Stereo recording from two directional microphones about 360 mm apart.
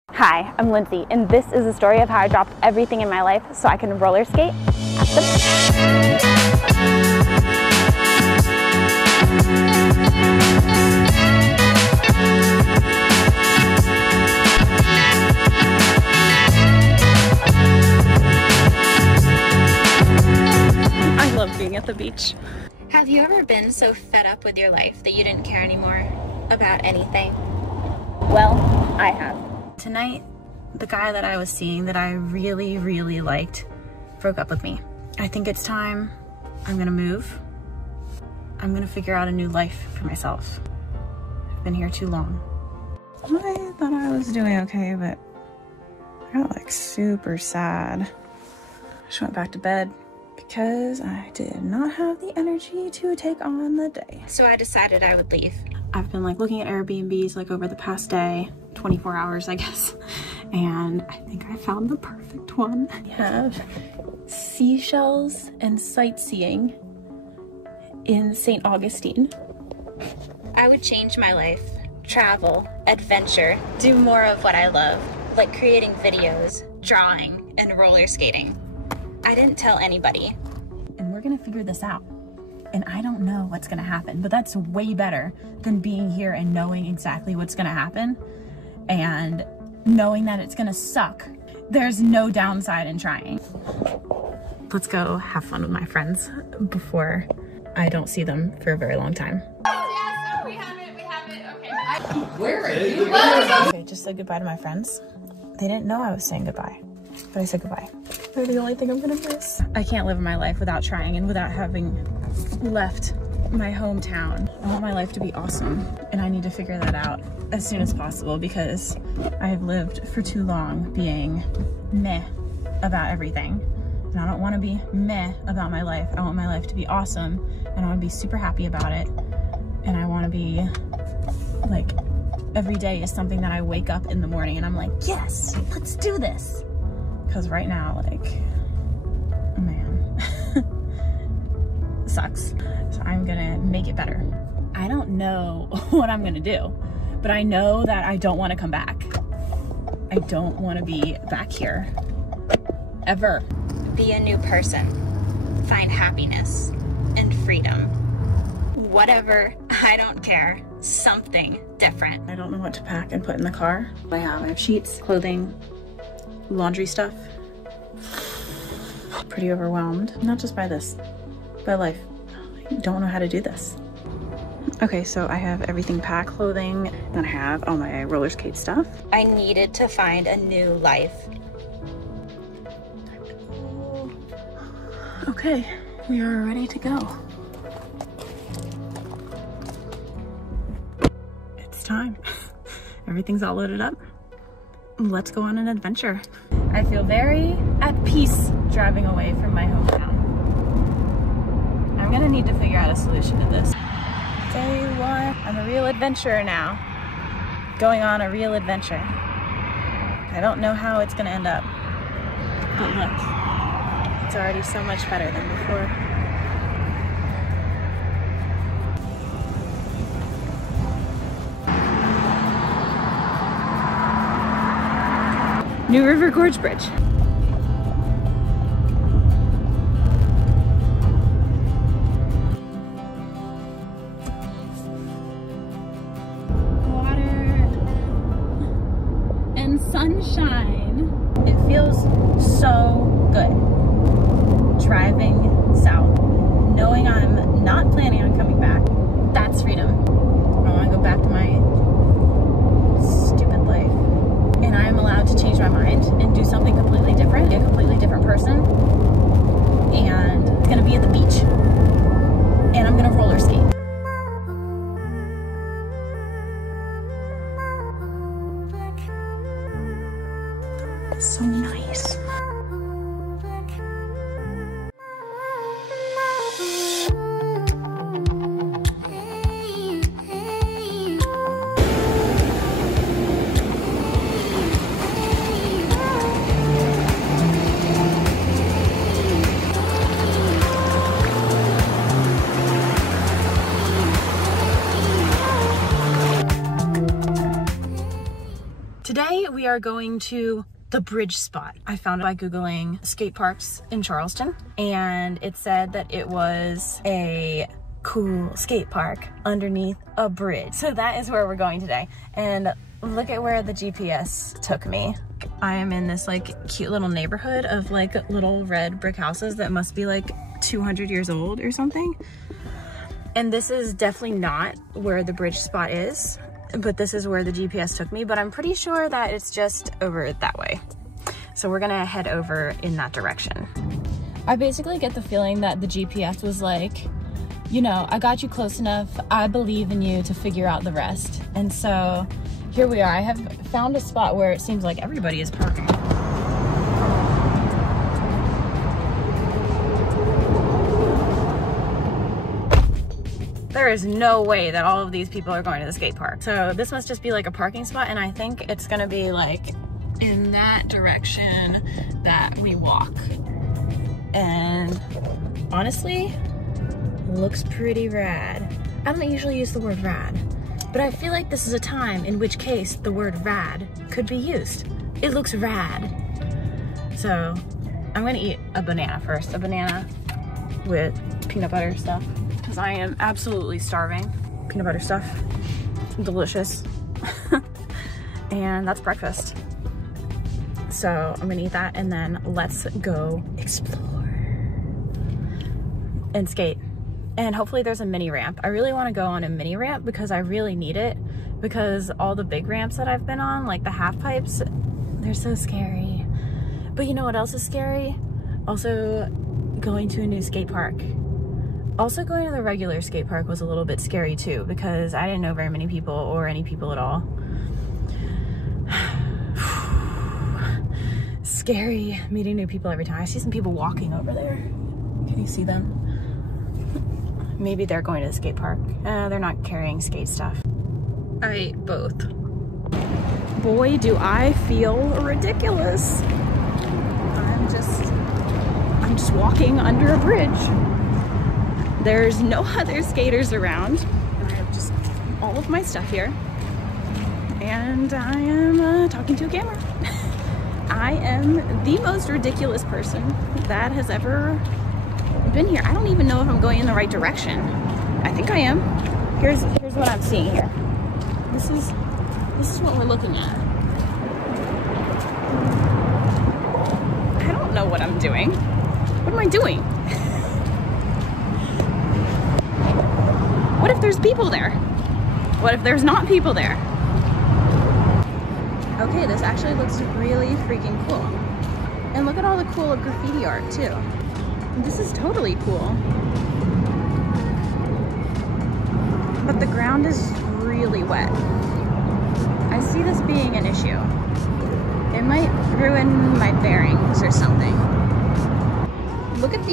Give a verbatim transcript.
Hi, I'm Lindsay, and this is a story of how I dropped everything in my life so I can roller skate at the I love being at the beach. Have you ever been so fed up with your life that you didn't care anymore about anything? Well, I have. Tonight, the guy that I was seeing that I really, really liked broke up with me. I think it's time I'm gonna move. I'm gonna figure out a new life for myself. I've been here too long. I thought I was doing okay, but I got like super sad. I just went back to bed because I did not have the energy to take on the day. So I decided I would leave. I've been like looking at Airbnbs like over the past day, twenty-four hours I guess, and I think I found the perfect one. We have seashells and sightseeing in Saint Augustine. I would change my life, travel, adventure, do more of what I love, like creating videos, drawing, and roller skating. I didn't tell anybody. And we're gonna figure this out. And I don't know what's gonna happen, but that's way better than being here and knowing exactly what's gonna happen and knowing that it's gonna suck. There's no downside in trying. Let's go have fun with my friends before I don't see them for a very long time. Yes, oh, we have it, we have it, okay. I, where are you? Okay, just said goodbye to my friends. They didn't know I was saying goodbye, but I said goodbye. They're the only thing I'm gonna miss. I can't live my life without trying and without having left my hometown. I want my life to be awesome, and I need to figure that out as soon as possible because I have lived for too long being meh about everything. And I don't want to be meh about my life. I want my life to be awesome, and I want to be super happy about it. And I want to be like, every day is something that I wake up in the morning and I'm like, yes, let's do this. Because right now, like, man, sucks. So I'm gonna make it better. I don't know what I'm gonna do, but I know that I don't want to come back. I don't want to be back here ever. Be a new person, find happiness and freedom. Whatever, I don't care, something different. I don't know what to pack and put in the car. I have, I have sheets, clothing, laundry stuff. Pretty overwhelmed, not just by this, by life. I don't know how to do this. Okay, so I have everything packed, clothing, and I have all my roller skate stuff. I needed to find a new life. Okay, we are ready to go. It's time. Everything's all loaded up. Let's go on an adventure. I feel very at peace driving away from my hometown. I'm gonna need to figure out a solution to this. Day one, I'm a real adventurer now. Going on a real adventure. I don't know how it's gonna end up, but look, it's already so much better than before. New River Gorge Bridge. Water and sunshine. It feels so good. Driving south, knowing I'm not planning on coming back. That's freedom. I want to go back to my stupid life. And I am allowed to change my mind and do something completely different, be a completely different person. And I'm gonna be at the beach. And I'm gonna roller skate. That's so nice. Today we are going to the bridge spot. I found it by Googling skate parks in Charleston, and it said that it was a cool skate park underneath a bridge. So that is where we're going today. And look at where the G P S took me. I am in this like cute little neighborhood of like little red brick houses that must be like two hundred years old or something. And this is definitely not where the bridge spot is, but this is where the G P S took me, but I'm pretty sure that it's just over that way. So we're gonna head over in that direction. I basically get the feeling that the G P S was like, you know, I got you close enough, I believe in you to figure out the rest. And so here we are. I have found a spot where it seems like everybody is parking. There is no way that all of these people are going to the skate park. So this must just be like a parking spot, and I think it's gonna be like in that direction that we walk. And honestly, looks pretty rad. I don't usually use the word rad, but I feel like this is a time in which case the word rad could be used. It looks rad. So I'm gonna eat a banana first, a banana with peanut butter stuff, because I am absolutely starving. Peanut butter stuff, delicious. And that's breakfast. So I'm gonna eat that, and then let's go explore and skate. And hopefully there's a mini ramp. I really wanna go on a mini ramp because I really need it, because all the big ramps that I've been on, like the half pipes, they're so scary. But you know what else is scary? Also going to a new skate park. Also going to the regular skate park was a little bit scary too, because I didn't know very many people or any people at all. Scary meeting new people every time. I see some people walking over there. Can you see them? Maybe they're going to the skate park. Uh, they're not carrying skate stuff. I ate both. Boy, do I feel ridiculous. I'm just, I'm just walking under a bridge. There's no other skaters around. I have just all of my stuff here. And I am uh, talking to a camera. I am the most ridiculous person that has ever been here. I don't even know if I'm going in the right direction. I think I am. Here's here's what I'm seeing here. This is this is what we're looking at. I don't know what I'm doing. What am I doing? What if there's people there? What if there's not people there? Okay, this actually looks really freaking cool. And look at all the cool graffiti art too. This is totally cool. But the ground is really wet. I see this being an issue. It might ruin my bearings or something. Look at the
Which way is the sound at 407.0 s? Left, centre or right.
Centre.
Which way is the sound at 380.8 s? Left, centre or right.
Centre.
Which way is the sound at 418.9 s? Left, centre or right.
Centre.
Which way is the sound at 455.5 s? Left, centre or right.
Centre.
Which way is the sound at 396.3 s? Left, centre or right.
Centre.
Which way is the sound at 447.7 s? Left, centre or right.
Centre.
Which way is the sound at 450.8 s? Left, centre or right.
Centre.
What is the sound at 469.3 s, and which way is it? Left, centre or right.
Speech, centre.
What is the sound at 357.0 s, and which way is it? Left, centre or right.
Speech, centre.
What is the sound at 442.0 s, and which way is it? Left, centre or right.
Speech, centre.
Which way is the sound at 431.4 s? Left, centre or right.
Left.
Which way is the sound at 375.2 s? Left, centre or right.
Centre.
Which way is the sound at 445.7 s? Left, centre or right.
Centre.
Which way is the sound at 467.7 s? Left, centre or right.
Centre.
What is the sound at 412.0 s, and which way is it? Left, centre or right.
Speech, centre.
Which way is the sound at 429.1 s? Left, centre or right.
Centre.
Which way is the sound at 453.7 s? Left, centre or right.
Centre.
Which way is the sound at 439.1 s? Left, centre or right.
Centre.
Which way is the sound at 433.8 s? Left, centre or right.
Centre.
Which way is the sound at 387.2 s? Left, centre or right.
Centre.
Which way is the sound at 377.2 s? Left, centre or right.
Centre.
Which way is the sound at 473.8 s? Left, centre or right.
Centre.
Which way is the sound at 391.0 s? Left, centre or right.
Centre.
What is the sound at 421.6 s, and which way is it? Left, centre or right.
Speech, centre.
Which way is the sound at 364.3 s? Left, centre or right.
Centre.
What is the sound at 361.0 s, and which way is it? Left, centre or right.
Speech, left.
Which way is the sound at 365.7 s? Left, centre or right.
Centre.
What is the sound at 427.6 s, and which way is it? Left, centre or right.
Speech, centre.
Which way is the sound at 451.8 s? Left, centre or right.
Centre.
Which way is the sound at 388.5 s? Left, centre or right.
Centre.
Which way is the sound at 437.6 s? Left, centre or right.
Centre.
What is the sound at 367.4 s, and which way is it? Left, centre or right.
Speech, centre.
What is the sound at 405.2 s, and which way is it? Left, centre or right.
Speech, centre.